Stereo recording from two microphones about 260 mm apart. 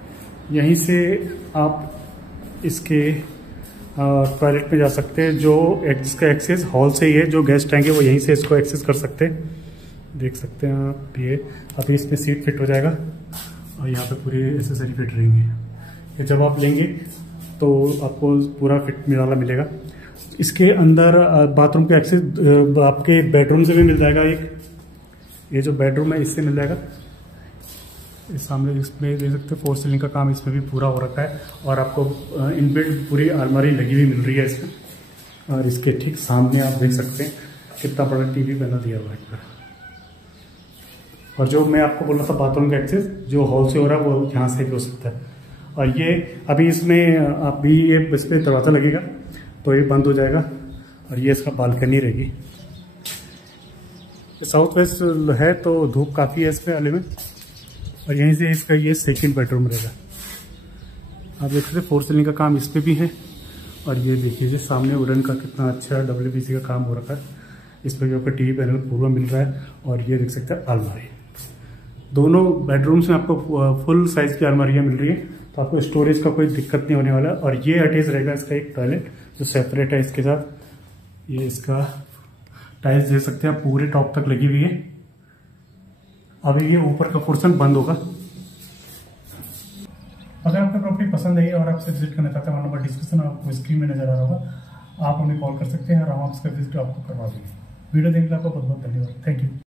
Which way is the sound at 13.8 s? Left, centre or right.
Centre.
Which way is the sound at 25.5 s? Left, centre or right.
Centre.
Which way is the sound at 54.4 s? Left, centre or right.
Left.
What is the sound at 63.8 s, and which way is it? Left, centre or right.
Speech, centre.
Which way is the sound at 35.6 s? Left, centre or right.
Centre.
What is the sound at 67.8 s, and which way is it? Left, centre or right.
A man's voice, centre.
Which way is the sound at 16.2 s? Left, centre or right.
Left.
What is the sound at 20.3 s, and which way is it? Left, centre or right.
A man's voice, centre.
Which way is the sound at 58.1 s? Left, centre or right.
Centre.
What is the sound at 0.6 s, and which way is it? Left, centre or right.
A man's voice, centre.